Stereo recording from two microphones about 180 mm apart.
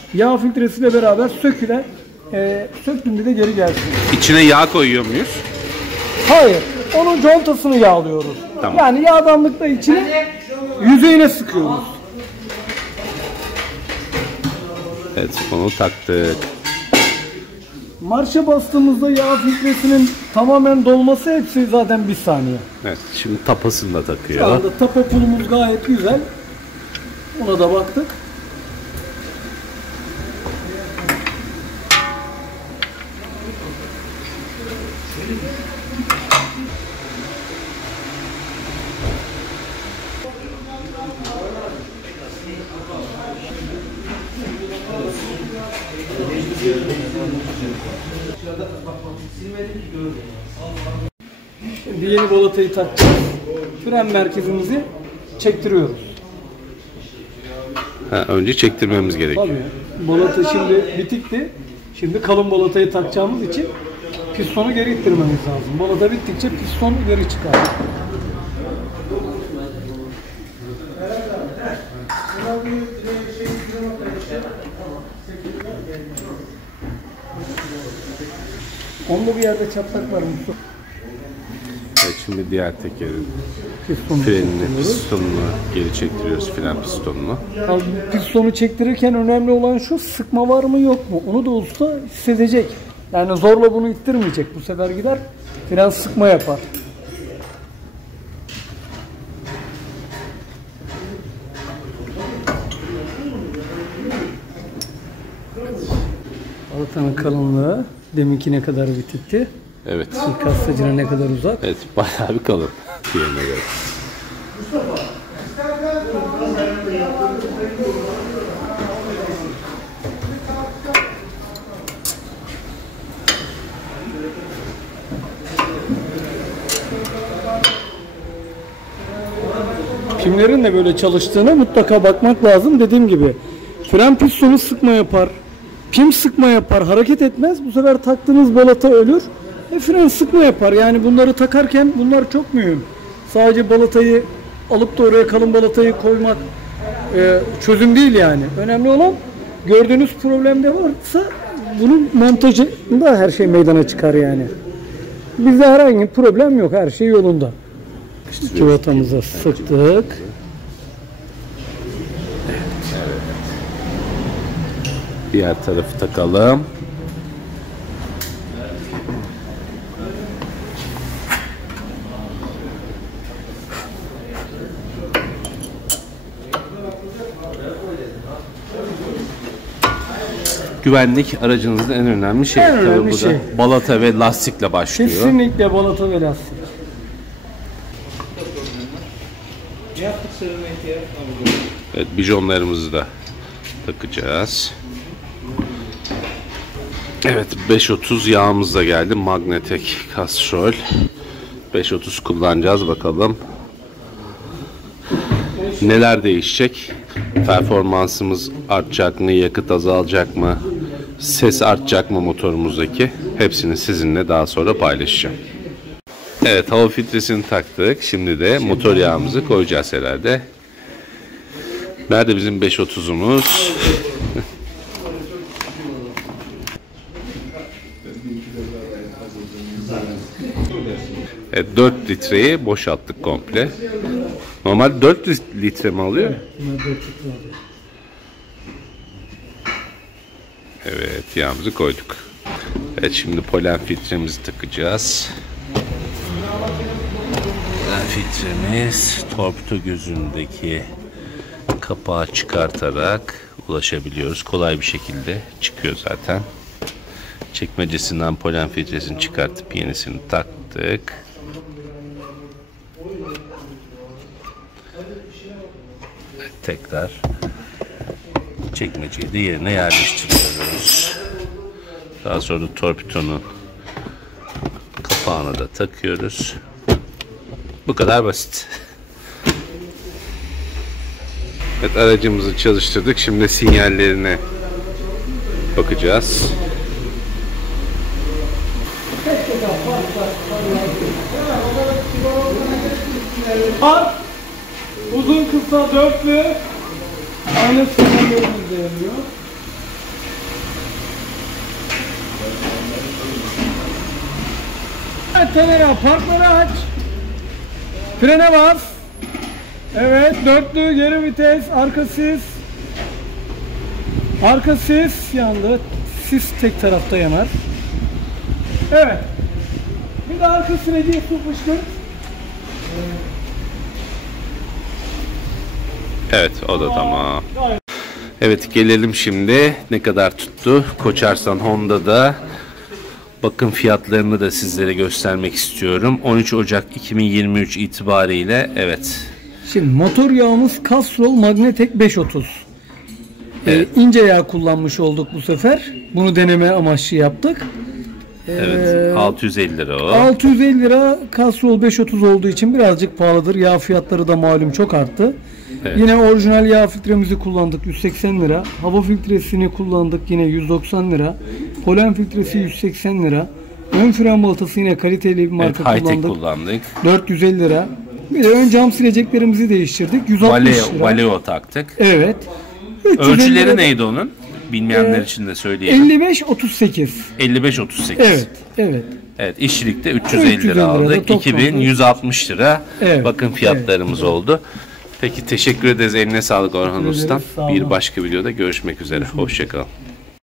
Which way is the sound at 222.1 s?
5° right (ahead or behind).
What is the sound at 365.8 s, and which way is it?
Speech, centre (ahead or behind).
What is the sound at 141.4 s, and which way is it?
Speech, 80° right.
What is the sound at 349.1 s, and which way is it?
Speech, 5° left (ahead or behind).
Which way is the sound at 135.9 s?
65° right (ahead or behind).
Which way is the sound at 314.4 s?
65° right (ahead or behind).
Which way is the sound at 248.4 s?
10° left (ahead or behind).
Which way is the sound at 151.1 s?
75° right (ahead or behind).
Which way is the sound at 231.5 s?
Centre (ahead or behind).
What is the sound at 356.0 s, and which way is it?
A man's voice, 70° right (ahead or behind).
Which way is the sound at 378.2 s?
50° right (ahead or behind).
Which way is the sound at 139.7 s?
30° right (ahead or behind).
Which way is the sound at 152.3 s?
40° right (ahead or behind).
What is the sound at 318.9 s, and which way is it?
Speech, 65° right (ahead or behind).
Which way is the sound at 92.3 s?
50° right (ahead or behind).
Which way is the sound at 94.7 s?
25° right (ahead or behind).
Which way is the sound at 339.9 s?
70° right (ahead or behind).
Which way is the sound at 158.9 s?
55° right (ahead or behind).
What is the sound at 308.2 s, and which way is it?
Speech, 70° right (ahead or behind).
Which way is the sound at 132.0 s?
25° right (ahead or behind).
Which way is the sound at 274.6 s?
Centre (ahead or behind).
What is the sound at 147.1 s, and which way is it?
Speech, 65° right (ahead or behind).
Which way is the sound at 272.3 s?
Centre (ahead or behind).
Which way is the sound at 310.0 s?
65° right (ahead or behind).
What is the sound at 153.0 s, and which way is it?
Speech, 15° right (ahead or behind).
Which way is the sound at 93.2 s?
10° right (ahead or behind).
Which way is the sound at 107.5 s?
25° left (ahead or behind).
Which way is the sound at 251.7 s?
10° left (ahead or behind).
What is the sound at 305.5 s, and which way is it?
Speech, 85° right.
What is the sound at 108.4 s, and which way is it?
Speech, 40° left (ahead or behind).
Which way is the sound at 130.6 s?
40° right (ahead or behind).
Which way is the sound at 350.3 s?
70° right (ahead or behind).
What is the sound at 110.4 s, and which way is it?
A man's voice, 50° left (ahead or behind).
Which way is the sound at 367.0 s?
55° right (ahead or behind).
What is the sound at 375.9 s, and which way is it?
Speech, 50° right (ahead or behind).